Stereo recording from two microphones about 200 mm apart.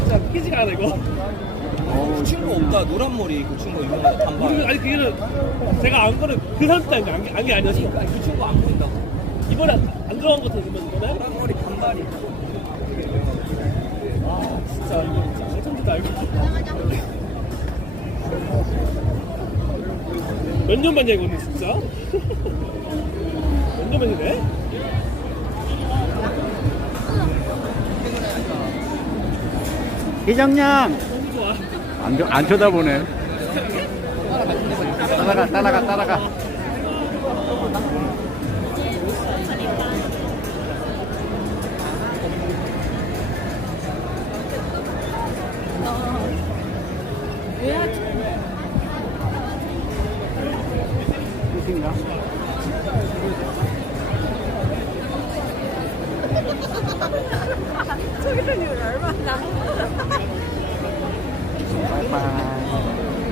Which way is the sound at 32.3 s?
Centre (ahead or behind).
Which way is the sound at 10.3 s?
40° left (ahead or behind).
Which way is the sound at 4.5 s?
45° left (ahead or behind).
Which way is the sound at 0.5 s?
45° left (ahead or behind).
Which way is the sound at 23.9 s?
40° left (ahead or behind).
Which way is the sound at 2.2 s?
40° right (ahead or behind).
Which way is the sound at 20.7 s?
40° left (ahead or behind).